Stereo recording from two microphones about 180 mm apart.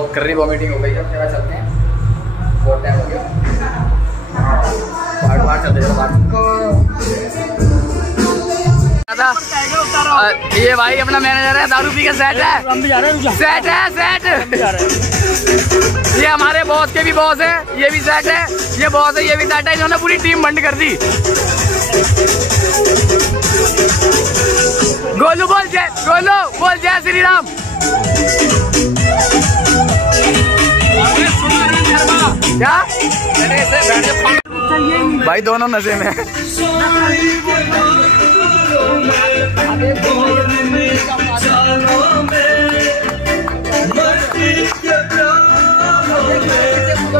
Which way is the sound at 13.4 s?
Centre (ahead or behind).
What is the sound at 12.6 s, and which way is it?
Speech, 25° left (ahead or behind).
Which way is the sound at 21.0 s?
45° left (ahead or behind).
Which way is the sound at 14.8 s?
45° left (ahead or behind).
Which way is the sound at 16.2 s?
Centre (ahead or behind).